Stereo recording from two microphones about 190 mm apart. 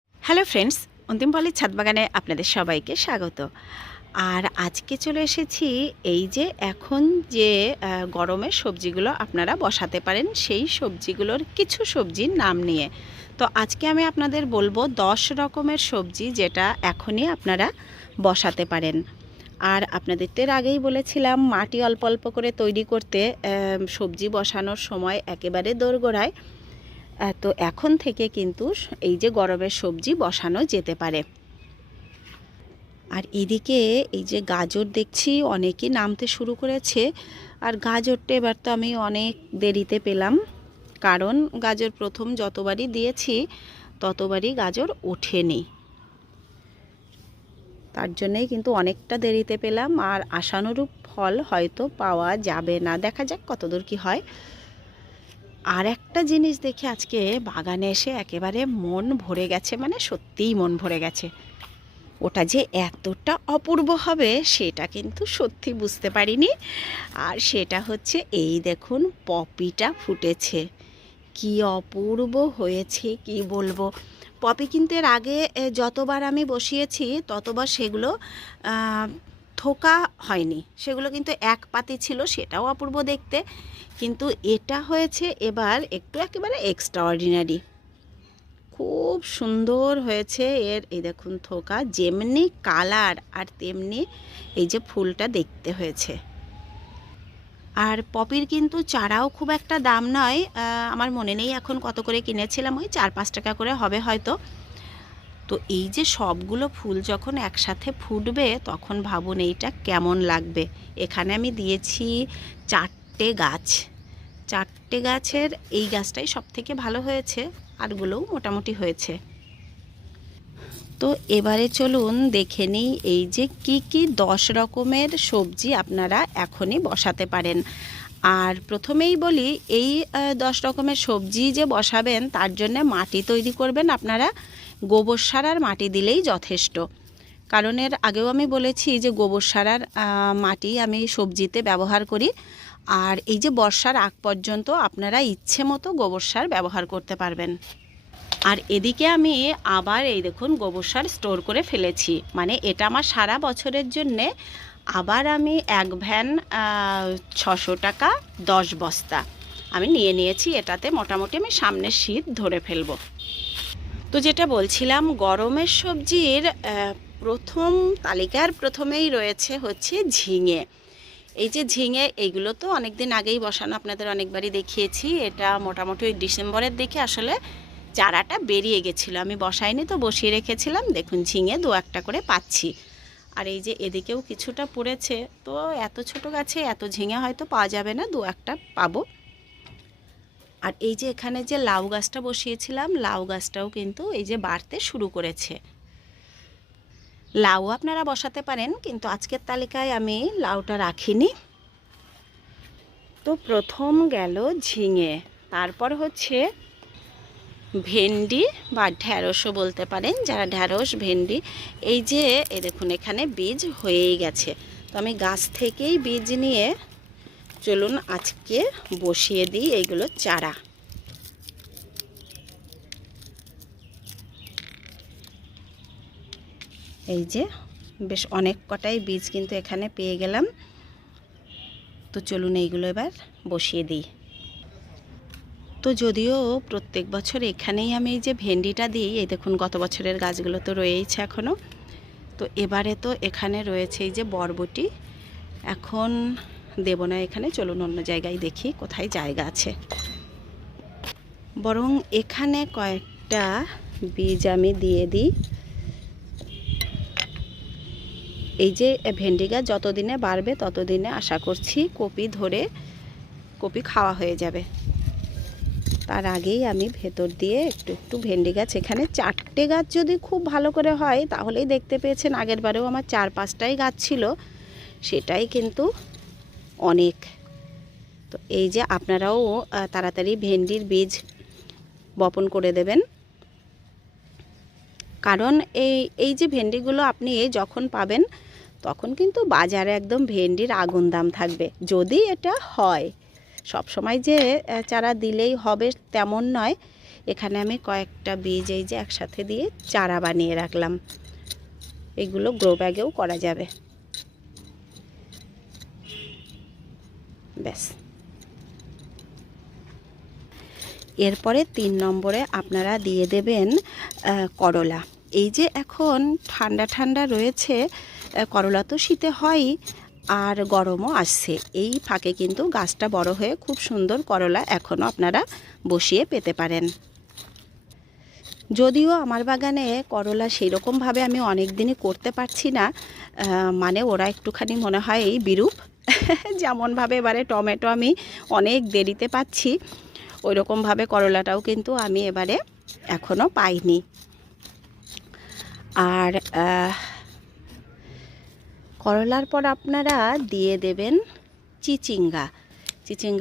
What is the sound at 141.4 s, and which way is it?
A woman's voice, 10° left (ahead or behind).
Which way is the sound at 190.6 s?
Centre (ahead or behind).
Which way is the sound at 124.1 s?
25° left (ahead or behind).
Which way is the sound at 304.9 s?
25° right (ahead or behind).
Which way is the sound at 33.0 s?
5° left (ahead or behind).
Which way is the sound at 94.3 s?
Centre (ahead or behind).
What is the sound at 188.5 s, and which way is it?
Speech, 5° right (ahead or behind).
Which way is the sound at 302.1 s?
Centre (ahead or behind).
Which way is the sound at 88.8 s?
5° left (ahead or behind).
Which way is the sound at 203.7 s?
10° right (ahead or behind).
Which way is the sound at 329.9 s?
Centre (ahead or behind).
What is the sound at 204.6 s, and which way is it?
Speech, 5° left (ahead or behind).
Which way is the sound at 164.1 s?
Centre (ahead or behind).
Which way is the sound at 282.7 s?
Centre (ahead or behind).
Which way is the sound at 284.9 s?
Centre (ahead or behind).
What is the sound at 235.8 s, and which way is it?
Speech, centre (ahead or behind).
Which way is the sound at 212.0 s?
5° left (ahead or behind).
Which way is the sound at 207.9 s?
Centre (ahead or behind).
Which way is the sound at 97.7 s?
5° left (ahead or behind).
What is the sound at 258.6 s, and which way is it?
Speech, 5° right (ahead or behind).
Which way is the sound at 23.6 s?
Centre (ahead or behind).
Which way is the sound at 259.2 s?
Centre (ahead or behind).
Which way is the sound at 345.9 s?
5° left (ahead or behind).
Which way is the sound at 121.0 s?
5° left (ahead or behind).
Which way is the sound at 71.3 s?
5° left (ahead or behind).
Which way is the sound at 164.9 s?
Centre (ahead or behind).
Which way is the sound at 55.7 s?
5° right (ahead or behind).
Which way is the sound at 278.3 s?
Centre (ahead or behind).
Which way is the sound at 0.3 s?
5° left (ahead or behind).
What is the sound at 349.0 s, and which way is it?
Speech, 15° right (ahead or behind).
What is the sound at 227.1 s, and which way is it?
Speech, centre (ahead or behind).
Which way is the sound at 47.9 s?
15° right (ahead or behind).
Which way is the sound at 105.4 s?
Centre (ahead or behind).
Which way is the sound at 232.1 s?
Centre (ahead or behind).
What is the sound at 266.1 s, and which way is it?
Speech, centre (ahead or behind).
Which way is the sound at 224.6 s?
10° right (ahead or behind).